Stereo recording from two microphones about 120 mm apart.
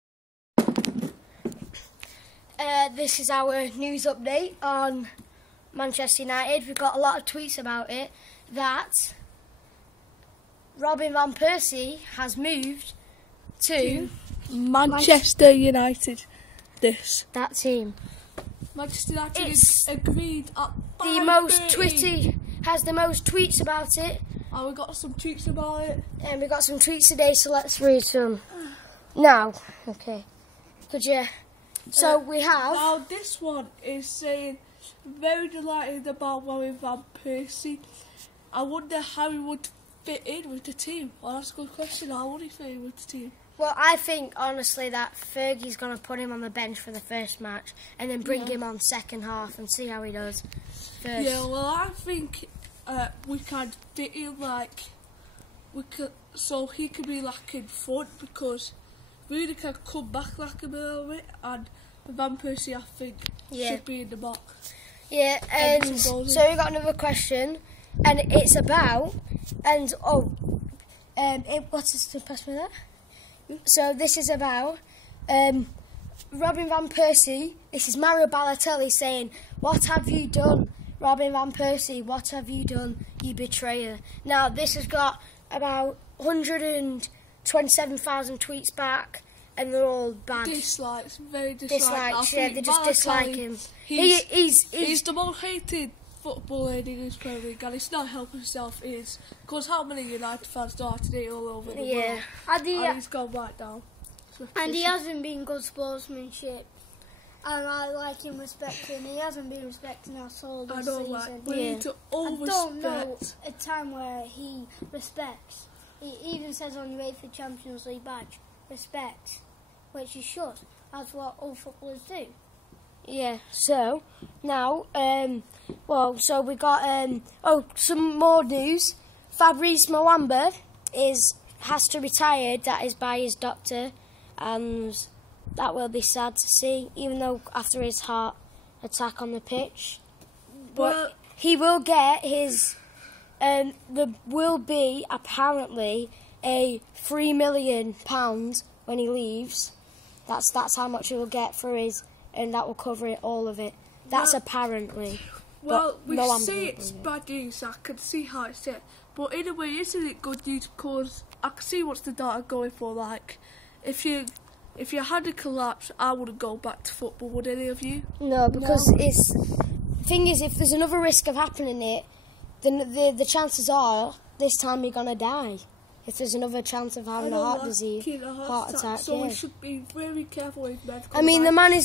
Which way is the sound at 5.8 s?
15° left (ahead or behind).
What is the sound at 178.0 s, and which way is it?
A woman's voice, 55° left (ahead or behind).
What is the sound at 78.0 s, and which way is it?
A woman's voice, 35° left (ahead or behind).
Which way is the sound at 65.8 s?
35° left (ahead or behind).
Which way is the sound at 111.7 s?
50° left (ahead or behind).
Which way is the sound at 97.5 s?
45° left (ahead or behind).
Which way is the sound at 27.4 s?
45° left (ahead or behind).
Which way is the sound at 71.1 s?
35° left (ahead or behind).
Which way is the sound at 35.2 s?
60° left (ahead or behind).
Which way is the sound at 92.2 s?
20° left (ahead or behind).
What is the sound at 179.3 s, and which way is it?
Speech, 60° left (ahead or behind).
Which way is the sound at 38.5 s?
60° left (ahead or behind).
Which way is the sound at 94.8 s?
70° left (ahead or behind).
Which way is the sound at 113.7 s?
20° left (ahead or behind).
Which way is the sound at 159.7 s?
15° left (ahead or behind).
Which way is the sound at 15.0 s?
60° left (ahead or behind).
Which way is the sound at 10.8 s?
25° left (ahead or behind).